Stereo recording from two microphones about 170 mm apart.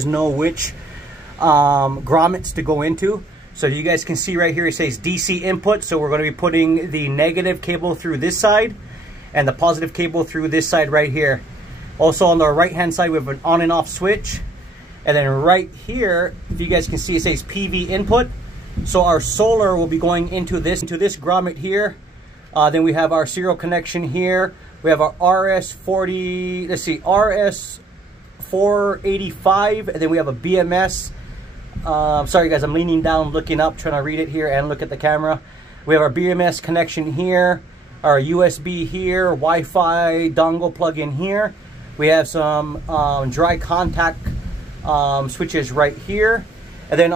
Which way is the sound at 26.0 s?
25° right (ahead or behind).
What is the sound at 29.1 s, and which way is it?
Speech, 25° right (ahead or behind).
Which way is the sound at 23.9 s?
25° right (ahead or behind).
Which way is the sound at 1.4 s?
25° right (ahead or behind).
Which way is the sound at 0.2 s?
15° right (ahead or behind).